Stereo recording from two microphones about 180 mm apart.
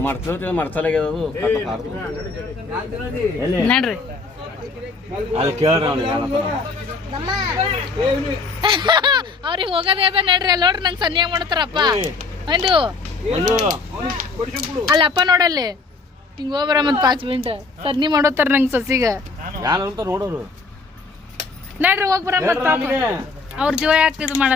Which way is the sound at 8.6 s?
25° right (ahead or behind).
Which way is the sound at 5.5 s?
35° right (ahead or behind).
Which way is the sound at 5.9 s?
25° right (ahead or behind).